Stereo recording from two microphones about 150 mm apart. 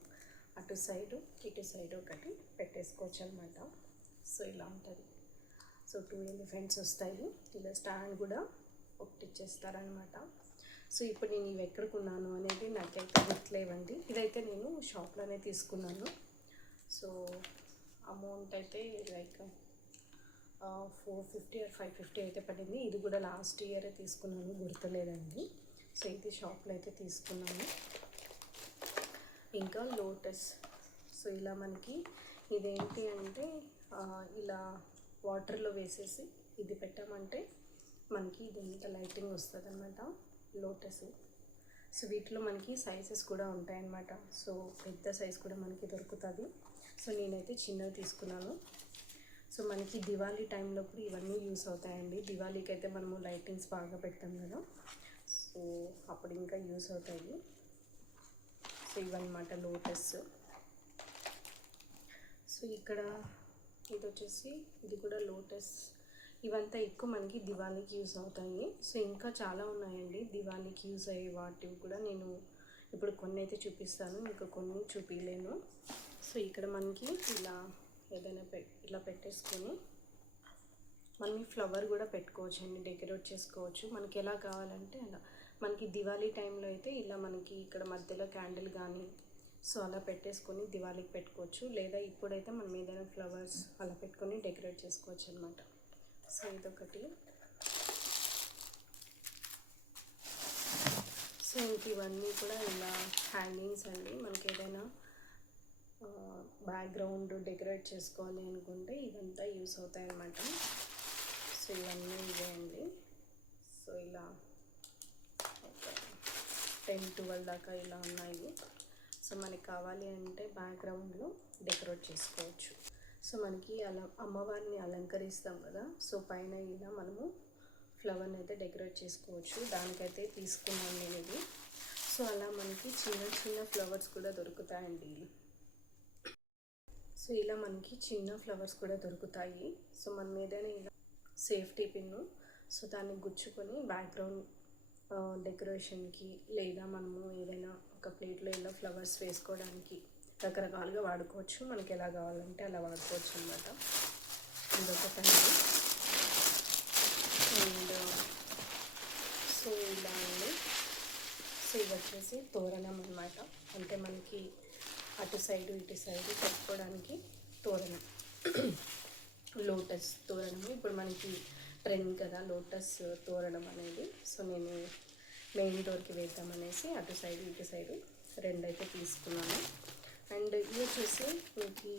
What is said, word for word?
అటు సైడు ఇటు సైడు ఒకటి పెట్టేసుకోవచ్చు అనమాట. సో ఇలా ఉంటుంది. సో టూ ఎలిఫెంట్స్ వస్తాయి. ఇలా స్టాండ్ కూడా ఒకటి ఇచ్చేస్తారనమాట. సో ఇప్పుడు నేను ఇవి ఎక్కడ కొన్నాను అనేది నాకైతే గుర్తులేవండి. ఇదైతే నేను షాప్లోనే తీసుకున్నాను. సో అమౌంట్ అయితే like four fifty or five fifty అయితే పడింది. ఇది కూడా లాస్ట్ ఇయరే తీసుకున్నాను, గుర్తులేదండి. సో ఇది షాప్లో అయితే తీసుకున్నాను. ఇంకా లోటస్. సో ఇలా మనకి ఇదేంటి అంటే ఇలా వాటర్లో వేసేసి ఇది పెట్టామంటే మనకి ఇది ఇంత లైటింగ్ వస్తుంది అనమాట. లోటస్. సో వీటిలో మనకి సైజెస్ కూడా ఉంటాయన్నమాట. సో పెద్ద సైజ్ కూడా మనకి దొరుకుతుంది. సో నేనైతే చిన్నవి తీసుకున్నాను. సో మనకి దివాళీ టైంలో కూడా ఇవన్నీ యూస్ అవుతాయండి. దివాళీకి అయితే మనము లైటింగ్స్ బాగా పెడతాం కదా, సో అప్పుడు ఇంకా యూస్ అవుతాయి. సో ఇవన్నమాట లోటస్. సో ఇక్కడ ఇది వచ్చేసి ఇది కూడా లోటస్. ఇవంతా ఎక్కువ మనకి దివాళీకి యూస్ అవుతాయి. సో ఇంకా చాలా ఉన్నాయండి దివాళీకి యూస్ అయ్యే వాటివి కూడా. నేను ఇప్పుడు కొన్ని అయితే చూపిస్తాను, ఇంకా కొన్ని చూపించలేను. సో ఇక్కడ మనకి ఇలా ఏదైనా పె ఇలా పెట్టేసుకొని మనం ఫ్లవర్ కూడా పెట్టుకోవచ్చు అండి, డెకరేట్ చేసుకోవచ్చు మనకి ఎలా కావాలంటే అలా. మనకి దివాళీ టైంలో అయితే ఇలా మనకి ఇక్కడ మధ్యలో క్యాండిల్ కానీ సో అలా పెట్టేసుకొని దివాళీకి పెట్టుకోవచ్చు. లేదా ఇప్పుడైతే మనం ఏదైనా ఫ్లవర్స్ అలా పెట్టుకొని డెకరేట్ చేసుకోవచ్చు అనమాట. సో ఇదొకటి. సో ఇంక ఇవన్నీ కూడా ఇలా హ్యాంగింగ్స్ అండి. మనకి ఏదైనా బ్యాక్గ్రౌండ్ డెకరేట్ చేసుకోవాలి అనుకుంటే ఇదంతా యూస్ అవుతాయి అన్నమాట. సో ఇవన్నీ ఇవే అండి. సో ఇలా టెన్ ట్వెల్వ్ దాకా ఇలా ఉన్నాయి. సో మనకి కావాలి అంటే బ్యాక్గ్రౌండ్లో డెకరేట్ చేసుకోవచ్చు. సో మనకి అలా అమ్మవారిని అలంకరిస్తాం కదా, సో పైన ఇలా మనము ఫ్లవర్ని అయితే డెకరేట్ చేసుకోవచ్చు. దానికైతే తీసుకున్నాను నేను ఇది. సో అలా మనకి చిన్న చిన్న ఫ్లవర్స్ కూడా దొరుకుతాయండి. సో ఇలా మనకి చిన్న ఫ్లవర్స్ కూడా దొరుకుతాయి. సో మనం ఏదైనా ఇలా సేఫ్టీ పిన్ను సో దాన్ని గుచ్చుకొని బ్యాక్గ్రౌండ్ డెకరేషన్కి లేదా మనము ఏదైనా ఒక ప్లేట్లో ఇలా ఫ్లవర్స్ వేసుకోవడానికి రకరకాలుగా వాడుకోవచ్చు. మనకి ఎలా కావాలంటే అలా వాడుకోవచ్చు అన్నమాట. ఇదొకటండి. అండ్ సో ఇలా అండి. సో ఇది వచ్చేసి తోరణం అన్నమాట. అంటే మనకి అటు సైడు ఇటు సైడు పెట్టుకోవడానికి తోరణం, లోటస్ తోరణము. ఇప్పుడు మనకి ట్రెండ్ కదా లోటస్ తోరణం అనేది. సో నేను మెయిన్ డోర్కి వేద్దామనేసి అటు సైడు ఇటు సైడు రెండు అయితే తీసుకున్నాను. అండ్ ఇది వచ్చేసి మీకు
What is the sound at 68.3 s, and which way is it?
A woman's voice, 15° left (ahead or behind).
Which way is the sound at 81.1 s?
15° left (ahead or behind).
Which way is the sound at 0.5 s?
20° left (ahead or behind).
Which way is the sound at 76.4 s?
10° left (ahead or behind).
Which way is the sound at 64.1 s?
20° left (ahead or behind).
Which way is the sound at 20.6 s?
15° left (ahead or behind).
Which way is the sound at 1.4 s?
20° left (ahead or behind).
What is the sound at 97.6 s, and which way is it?
Crumpling, 35° left (ahead or behind).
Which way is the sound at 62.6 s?
10° left (ahead or behind).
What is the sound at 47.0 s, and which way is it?
A woman's voice, 15° left (ahead or behind).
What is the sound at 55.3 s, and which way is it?
Bird, 15° left (ahead or behind).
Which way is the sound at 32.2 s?
20° left (ahead or behind).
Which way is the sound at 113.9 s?
10° left (ahead or behind).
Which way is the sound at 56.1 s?
15° left (ahead or behind).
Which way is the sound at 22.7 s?
15° left (ahead or behind).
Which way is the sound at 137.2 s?
20° left (ahead or behind).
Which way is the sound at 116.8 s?
15° left (ahead or behind).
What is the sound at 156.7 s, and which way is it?
Crumpling, 35° left (ahead or behind).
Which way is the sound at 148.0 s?
20° left (ahead or behind).